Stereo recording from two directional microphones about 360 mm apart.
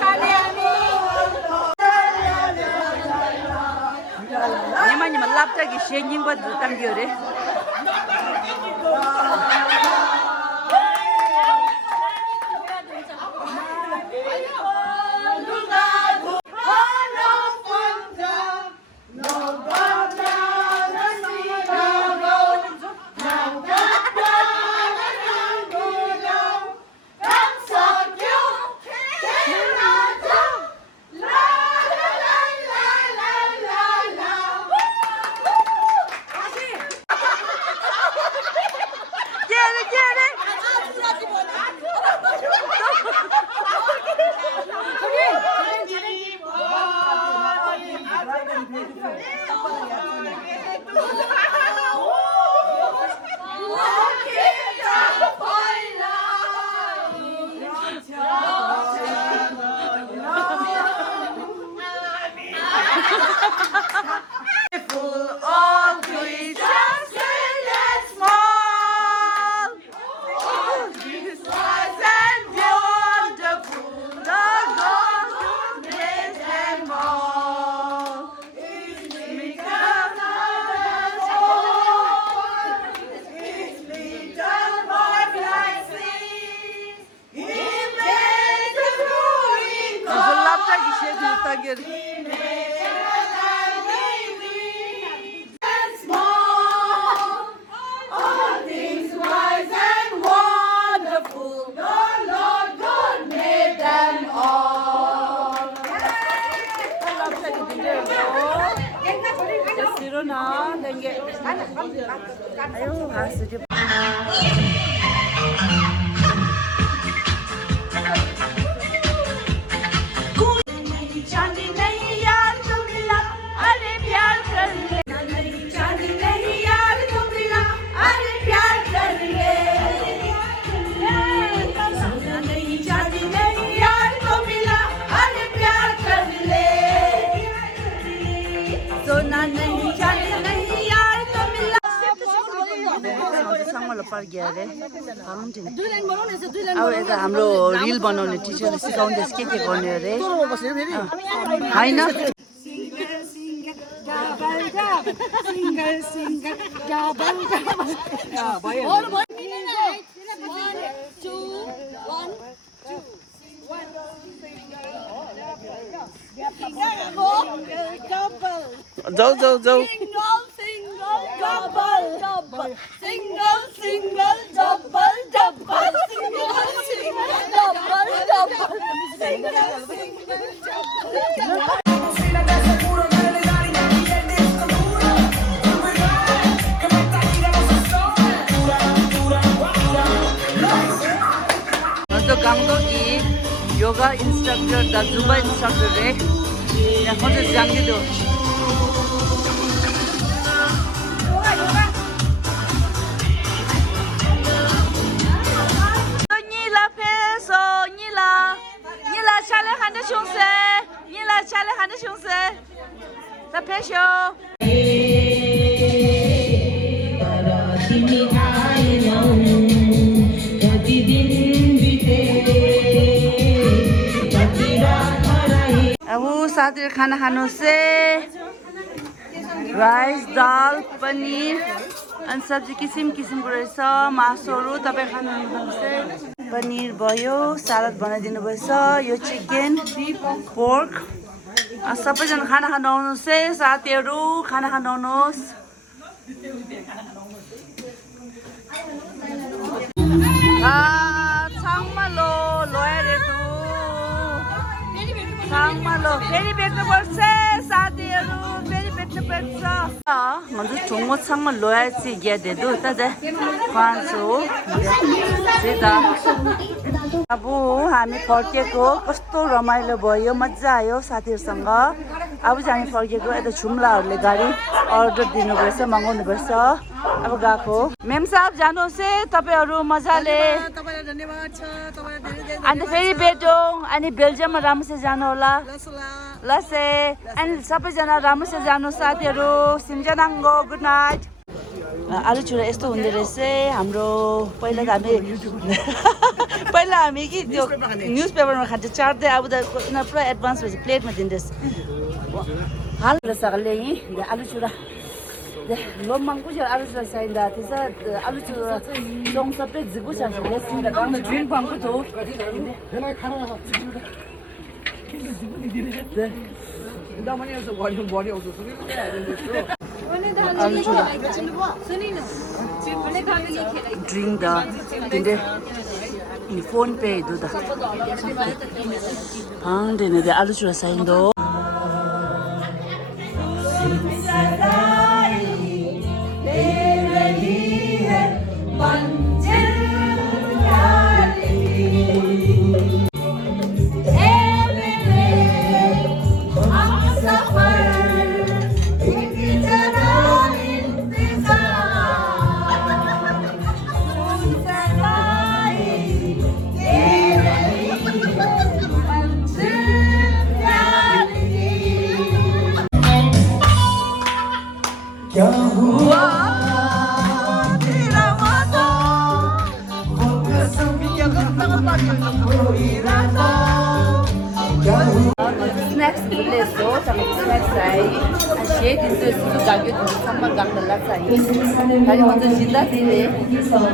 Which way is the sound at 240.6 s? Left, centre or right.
Centre.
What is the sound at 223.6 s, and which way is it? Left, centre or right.
Music, centre.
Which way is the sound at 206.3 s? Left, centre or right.
Centre.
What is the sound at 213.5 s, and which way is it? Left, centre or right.
Music, centre.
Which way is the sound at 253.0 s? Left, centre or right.
Left.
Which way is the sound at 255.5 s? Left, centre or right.
Centre.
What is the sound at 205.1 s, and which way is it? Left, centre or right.
Music, centre.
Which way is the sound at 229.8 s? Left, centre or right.
Centre.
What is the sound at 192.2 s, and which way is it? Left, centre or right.
Music, centre.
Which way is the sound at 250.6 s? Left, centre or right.
Centre.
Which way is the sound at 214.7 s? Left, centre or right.
Left.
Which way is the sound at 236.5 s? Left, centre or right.
Centre.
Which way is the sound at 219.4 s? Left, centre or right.
Left.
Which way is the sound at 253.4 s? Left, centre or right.
Centre.